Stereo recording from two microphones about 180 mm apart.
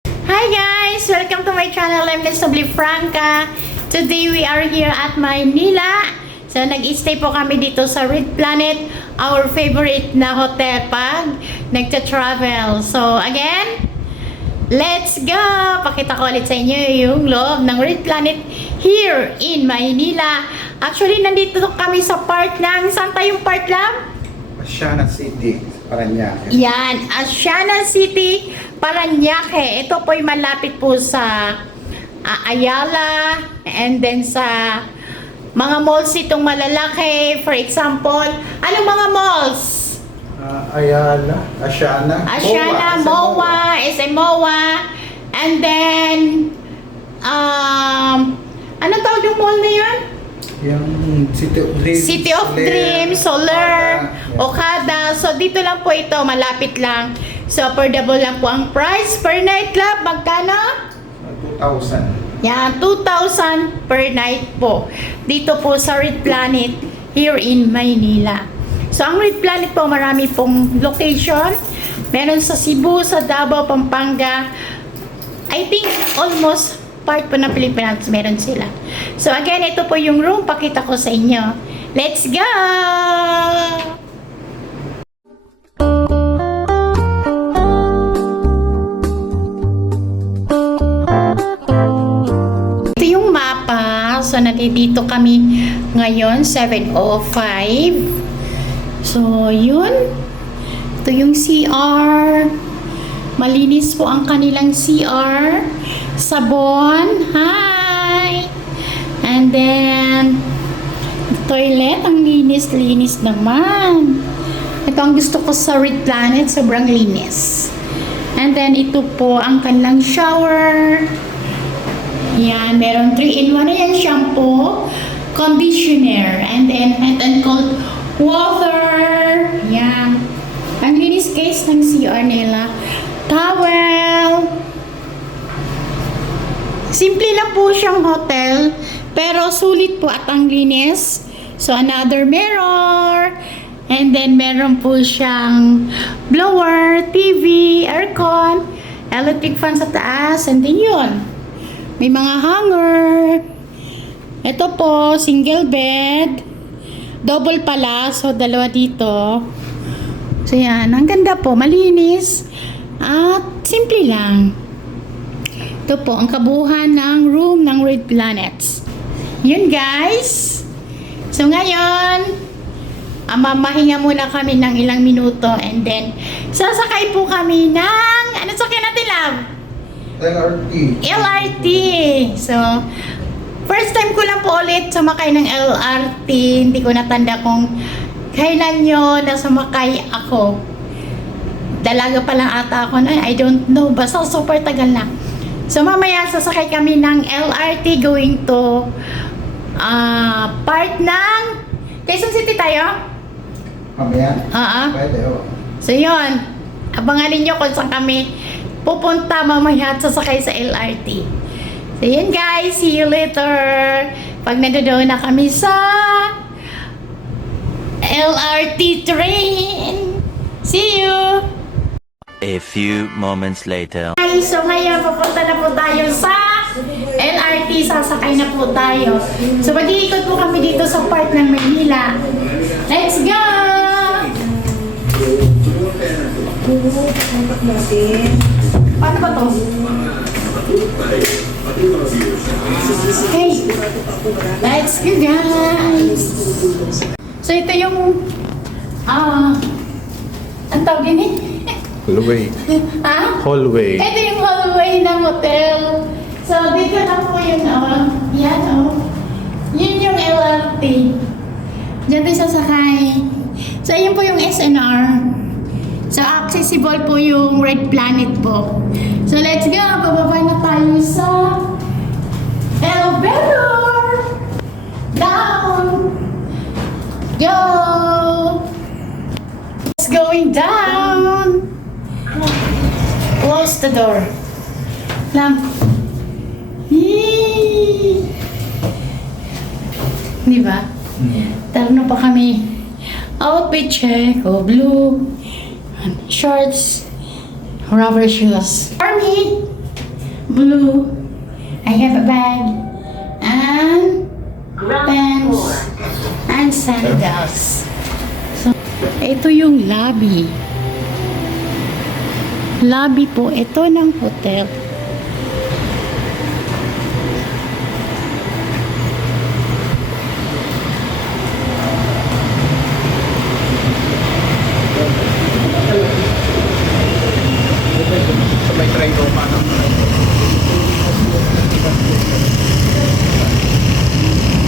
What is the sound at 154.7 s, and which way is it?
Speech, 25° right (ahead or behind).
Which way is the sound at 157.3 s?
40° right (ahead or behind).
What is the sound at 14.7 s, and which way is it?
A woman's voice, 5° right (ahead or behind).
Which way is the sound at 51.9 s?
Centre (ahead or behind).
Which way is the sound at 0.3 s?
5° right (ahead or behind).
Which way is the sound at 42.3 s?
10° left (ahead or behind).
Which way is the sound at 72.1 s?
10° right (ahead or behind).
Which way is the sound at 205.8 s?
10° right (ahead or behind).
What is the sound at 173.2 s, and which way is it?
A woman's voice, 5° right (ahead or behind).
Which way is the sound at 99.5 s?
40° right (ahead or behind).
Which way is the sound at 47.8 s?
5° right (ahead or behind).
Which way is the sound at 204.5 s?
10° right (ahead or behind).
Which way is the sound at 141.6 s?
35° right (ahead or behind).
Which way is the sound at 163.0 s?
40° right (ahead or behind).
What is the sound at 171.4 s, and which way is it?
A woman's voice, centre (ahead or behind).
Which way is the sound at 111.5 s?
35° right (ahead or behind).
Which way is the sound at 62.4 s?
10° left (ahead or behind).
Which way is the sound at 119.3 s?
10° right (ahead or behind).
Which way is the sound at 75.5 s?
5° right (ahead or behind).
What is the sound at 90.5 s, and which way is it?
Music, centre (ahead or behind).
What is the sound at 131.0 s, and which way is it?
Speech, 55° right (ahead or behind).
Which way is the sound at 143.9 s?
35° right (ahead or behind).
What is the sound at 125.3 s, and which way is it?
A woman's voice, 45° right (ahead or behind).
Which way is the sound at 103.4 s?
35° right (ahead or behind).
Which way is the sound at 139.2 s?
35° right (ahead or behind).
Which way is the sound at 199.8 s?
10° right (ahead or behind).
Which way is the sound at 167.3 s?
50° right (ahead or behind).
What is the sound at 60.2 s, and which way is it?
A child's voice, 15° left (ahead or behind).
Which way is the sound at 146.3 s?
15° right (ahead or behind).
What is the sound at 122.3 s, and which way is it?
A woman's voice, 40° right (ahead or behind).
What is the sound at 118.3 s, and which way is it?
A woman's voice, 15° right (ahead or behind).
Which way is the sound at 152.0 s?
50° right (ahead or behind).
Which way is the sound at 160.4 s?
20° right (ahead or behind).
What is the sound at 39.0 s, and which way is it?
A woman's voice, centre (ahead or behind).